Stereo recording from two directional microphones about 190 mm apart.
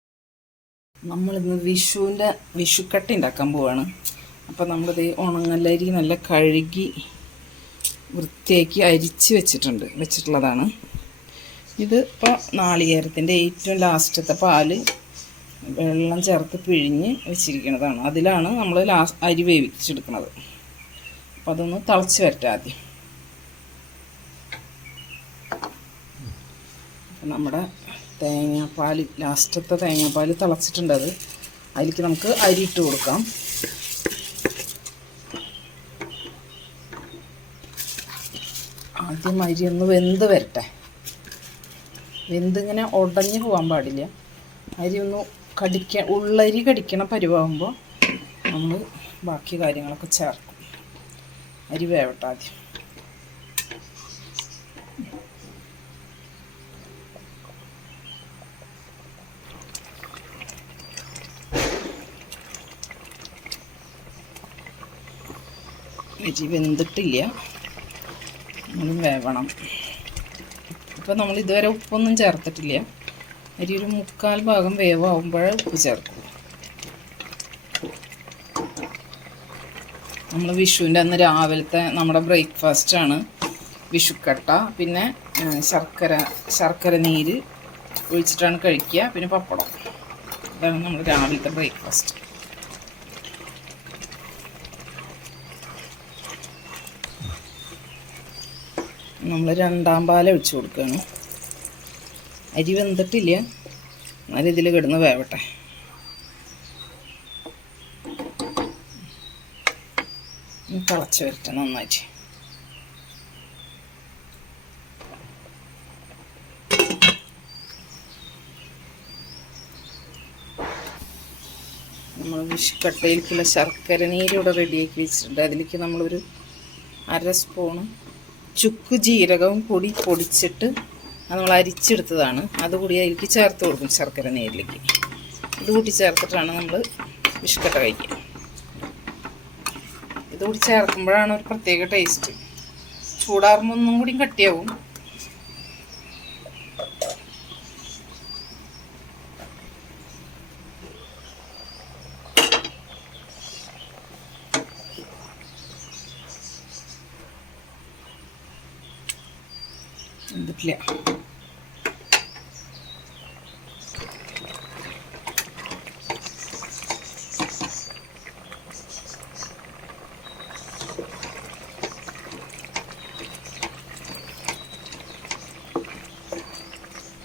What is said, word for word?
നമ്മളിന്ന് വിഷുവിൻ്റെ വിഷുക്കട്ടി ഉണ്ടാക്കാൻ പോവാണ്. അപ്പോൾ നമ്മളിത് ഉണങ്ങലരി നല്ല കഴുകി വൃത്തിയാക്കി അരിച്ച് വെച്ചിട്ടുണ്ട് വെച്ചിട്ടുള്ളതാണ്. ഇത് ഇപ്പോൾ നാളികേരത്തിൻ്റെ ഏറ്റവും ലാസ്റ്റത്തെ പാല് വെള്ളം ചേർത്ത് പിഴിഞ്ഞ് വെച്ചിരിക്കുന്നതാണ്. അതിലാണ് നമ്മൾ ലാസ്റ്റ് അരി വേവിച്ചെടുക്കുന്നത്. അപ്പോൾ അതൊന്ന് തിളച്ച് വരട്ടെ ആദ്യം. അപ്പം നമ്മുടെ തേങ്ങാപ്പാൽ ലാസ്റ്റത്തെ തേങ്ങാപ്പാൽ തിളച്ചിട്ടുണ്ട്. അത് അതിലേക്ക് നമുക്ക് അരി ഇട്ട് കൊടുക്കാം. ആദ്യം അരി ഒന്ന് വെന്ത് വരട്ടെ. വെന്തിങ്ങനെ ഉടഞ്ഞു പോകാൻ പാടില്ല. അരി ഒന്ന് കടിക്ക ഉള്ളരി കടിക്കണ പരിവാകുമ്പോൾ നമ്മൾ ബാക്കി കാര്യങ്ങളൊക്കെ ചേർക്കും. അരി വേവട്ടെ ആദ്യം. അരി വെന്തിട്ടില്ല, നമ്മൾ വേവണം. ഇപ്പോൾ നമ്മൾ ഇതുവരെ ഉപ്പൊന്നും ചേർത്തിട്ടില്ല. അരി ഒരു മുക്കാൽ ഭാഗം വേവാകുമ്പോഴേ ഉപ്പ് ചേർക്കും. നമ്മൾ വിഷുവിൻ്റെ അന്ന് രാവിലത്തെ നമ്മുടെ ബ്രേക്ക്ഫാസ്റ്റാണ് വിഷുക്കട്ട. പിന്നെ ശർക്കര ശർക്കര നീര് ഒഴിച്ചിട്ടാണ് കഴിക്കുക. പിന്നെ പപ്പടം. അതാണ് നമ്മൾ രാവിലത്തെ ബ്രേക്ക്ഫാസ്റ്റ്. നമ്മൾ രണ്ടാം പാൽ ഒഴിച്ച് കൊടുക്കുകയാണ്. അരി വെന്തിട്ടില്ല, എന്നാലും ഇതിൽ കിടന്ന് വേവട്ടെ. തിളച്ച് വരട്ടെ നന്നായിട്ട്. നമ്മൾ വിഷുക്കട്ടയിലേക്കുള്ള ശർക്കര നീരിവിടെ റെഡിയാക്കി വെച്ചിട്ടുണ്ട്. അതിലേക്ക് നമ്മളൊരു അര സ്പൂണ് ചുക്ക് ജീരകവും കൂടി പൊടിച്ചിട്ട് അത് നമ്മൾ അരിച്ചെടുത്തതാണ്. അതുകൂടി അതിലേക്ക് ചേർത്ത് കൊടുക്കും. ശർക്കര നീരിലേക്ക് ഇതുകൂടി ചേർത്തിട്ടാണ് നമ്മൾ വിഷുക്കട്ട കഴിക്കുക. ഇതുകൂടി ചേർക്കുമ്പോഴാണ് ഒരു പ്രത്യേക ടേസ്റ്റ്. ചൂടാറുമ്പോൾ ഒന്നും കൂടി കട്ടിയാവും. എന്തിട്ടില്ല.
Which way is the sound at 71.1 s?
35° left (ahead or behind).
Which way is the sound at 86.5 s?
40° left (ahead or behind).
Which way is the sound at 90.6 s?
45° left (ahead or behind).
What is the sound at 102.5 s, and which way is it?
Speech, 45° left (ahead or behind).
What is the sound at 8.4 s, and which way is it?
Speech, 50° left (ahead or behind).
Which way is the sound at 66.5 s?
40° left (ahead or behind).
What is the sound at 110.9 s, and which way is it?
Speech, 35° left (ahead or behind).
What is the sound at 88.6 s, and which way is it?
Speech, 45° left (ahead or behind).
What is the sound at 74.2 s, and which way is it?
Speech, 40° left (ahead or behind).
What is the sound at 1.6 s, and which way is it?
Speech, 20° left (ahead or behind).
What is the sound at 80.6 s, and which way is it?
Speech, 25° left (ahead or behind).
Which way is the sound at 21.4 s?
30° left (ahead or behind).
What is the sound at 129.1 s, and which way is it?
Speech, 25° left (ahead or behind).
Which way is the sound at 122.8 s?
25° left (ahead or behind).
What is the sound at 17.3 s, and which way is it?
Speech, 50° left (ahead or behind).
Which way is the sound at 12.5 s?
45° left (ahead or behind).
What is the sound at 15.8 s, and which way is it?
Speech, 35° left (ahead or behind).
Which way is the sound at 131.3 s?
30° left (ahead or behind).